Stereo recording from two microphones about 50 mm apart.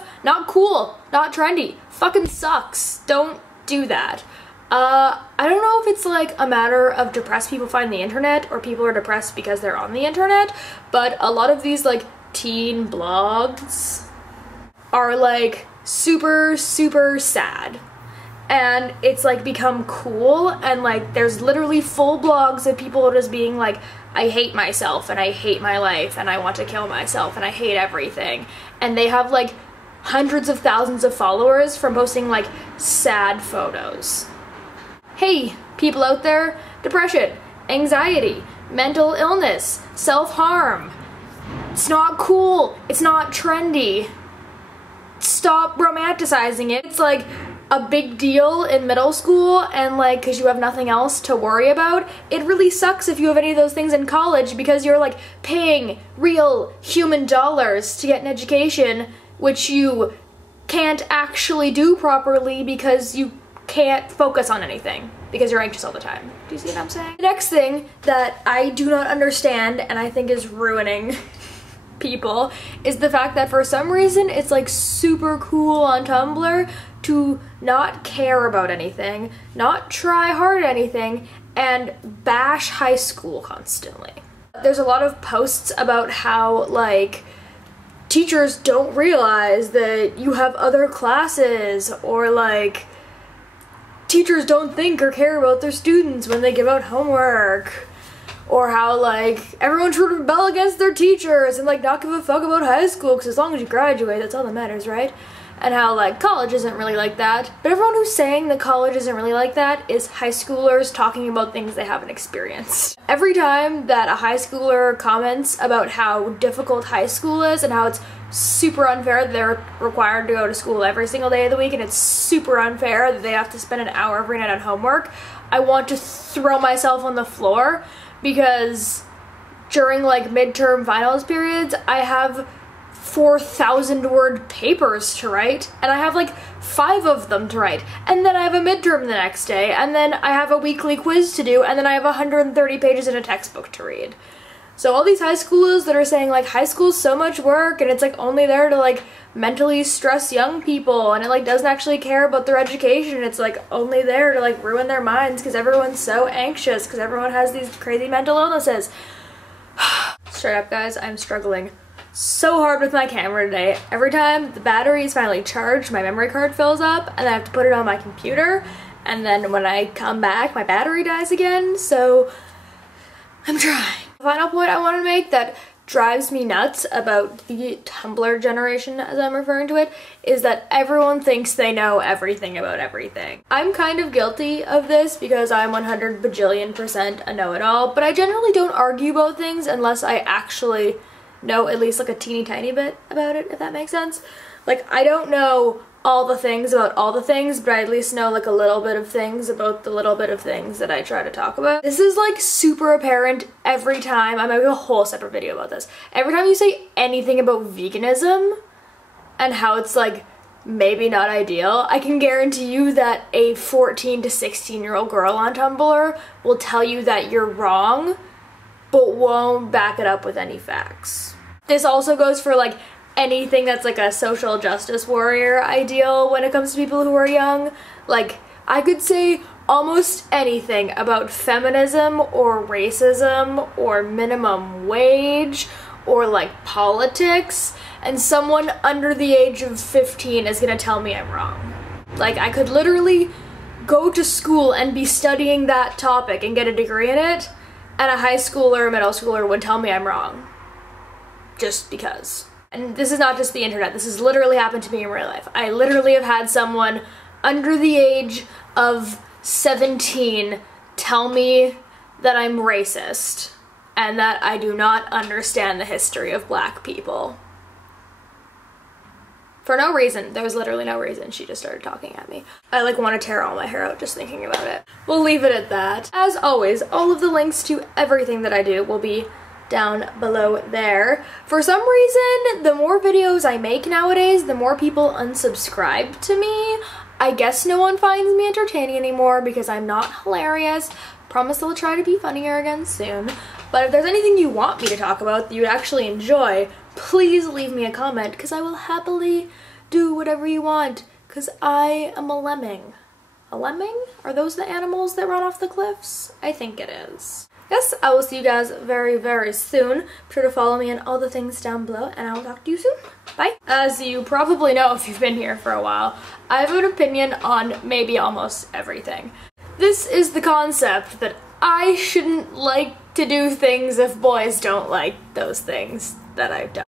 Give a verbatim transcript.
Not cool, not trendy, fucking sucks. Don't do that. Uh, I don't know if it's like a matter of depressed people find the internet or people are depressed because they're on the internet, but a lot of these like teen blogs are like super, super sad. And it's like become cool, and like there's literally full blogs of people just being like, I hate myself and I hate my life and I want to kill myself and I hate everything. And they have like hundreds of thousands of followers from posting like sad photos. Hey, people out there, depression, anxiety, mental illness, self-harm. It's not cool. It's not trendy. Stop romanticizing it. It's like a big deal in middle school, and like because you have nothing else to worry about. It really sucks if you have any of those things in college because you're like paying real human dollars to get an education which you can't actually do properly because you can't focus on anything because you're anxious all the time. Do you see what I'm saying? The next thing that I do not understand and I think is ruining people is the fact that for some reason it's like super cool on Tumblr to not care about anything, not try hard at anything, and bash high school constantly. There's a lot of posts about how like teachers don't realize that you have other classes, or like teachers don't think or care about their students when they give out homework, or how like everyone should rebel against their teachers and like not give a fuck about high school because as long as you graduate, that's all that matters, right? And how like college isn't really like that. But everyone who's saying that college isn't really like that is high schoolers talking about things they haven't experienced. Every time that a high schooler comments about how difficult high school is and how it's super unfair that they're required to go to school every single day of the week and it's super unfair that they have to spend an hour every night on homework, I want to throw myself on the floor because during like midterm finals periods, I have four thousand word papers to write, and I have like five of them to write, and then I have a midterm the next day, and then I have a weekly quiz to do, and then I have one hundred thirty pages in a textbook to read. So all these high schoolers that are saying like high school's so much work and it's like only there to like mentally stress young people and it like doesn't actually care about their education, it's like only there to like ruin their minds because everyone's so anxious because everyone has these crazy mental illnesses. Straight up guys, I'm struggling so hard with my camera today. Every time the battery is finally charged, my memory card fills up and I have to put it on my computer, and then when I come back my battery dies again. So I'm trying. The final point I want to make that drives me nuts about the Tumblr generation, as I'm referring to it, is that everyone thinks they know everything about everything. I'm kind of guilty of this because I'm one hundred bajillion percent a know-it-all, but I generally don't argue about things unless I actually know at least like a teeny tiny bit about it, if that makes sense. Like, I don't know all the things about all the things, but I at least know like a little bit of things about the little bit of things that I try to talk about. This is like super apparent every time. I'm making a whole separate video about this. Every time you say anything about veganism and how it's like maybe not ideal, I can guarantee you that a fourteen to sixteen year old girl on Tumblr will tell you that you're wrong, but won't back it up with any facts. This also goes for like anything that's like a social justice warrior ideal when it comes to people who are young. Like, I could say almost anything about feminism or racism or minimum wage or like politics, and someone under the age of fifteen is gonna tell me I'm wrong. Like, I could literally go to school and be studying that topic and get a degree in it, and a high schooler or middle schooler would tell me I'm wrong. Just because. And this is not just the internet, this has literally happened to me in real life. I literally have had someone under the age of seventeen tell me that I'm racist and that I do not understand the history of black people. For no reason. There was literally no reason. She just started talking at me. I like want to tear all my hair out just thinking about it. We'll leave it at that. As always, all of the links to everything that I do will be down below there. For some reason, the more videos I make nowadays, the more people unsubscribe to me. I guess no one finds me entertaining anymore because I'm not hilarious. Promise I'll try to be funnier again soon. But if there's anything you want me to talk about that you'd actually enjoy, please leave me a comment because I will happily do whatever you want because I am a lemming. A lemming? Are those the animals that run off the cliffs? I think it is. Yes, I will see you guys very, very soon. Be sure to follow me on all the things down below, and I will talk to you soon. Bye. As you probably know if you've been here for a while, I have an opinion on maybe almost everything. This is the concept that I shouldn't like to do things if boys don't like those things that I've done.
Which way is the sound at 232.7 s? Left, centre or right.
Centre.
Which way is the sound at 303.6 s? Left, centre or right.
Centre.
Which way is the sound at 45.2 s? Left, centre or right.
Centre.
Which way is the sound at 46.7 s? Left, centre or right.
Centre.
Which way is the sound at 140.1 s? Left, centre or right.
Centre.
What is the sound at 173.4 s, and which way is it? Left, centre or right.
A woman's voice, centre.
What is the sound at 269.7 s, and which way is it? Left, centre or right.
Speech, centre.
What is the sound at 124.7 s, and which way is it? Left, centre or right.
A woman's voice, centre.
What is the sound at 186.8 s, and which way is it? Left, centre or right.
Speech, centre.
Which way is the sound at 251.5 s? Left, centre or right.
Centre.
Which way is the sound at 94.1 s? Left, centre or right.
Centre.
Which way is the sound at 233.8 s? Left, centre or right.
Centre.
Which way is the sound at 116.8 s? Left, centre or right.
Centre.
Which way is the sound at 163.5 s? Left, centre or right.
Centre.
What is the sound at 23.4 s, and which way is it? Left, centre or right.
A woman's voice, centre.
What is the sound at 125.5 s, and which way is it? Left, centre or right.
A woman's voice, centre.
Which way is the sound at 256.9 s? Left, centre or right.
Centre.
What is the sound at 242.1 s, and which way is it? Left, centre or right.
Speech, centre.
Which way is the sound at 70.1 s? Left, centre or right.
Centre.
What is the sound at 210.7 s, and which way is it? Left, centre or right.
A woman's voice, centre.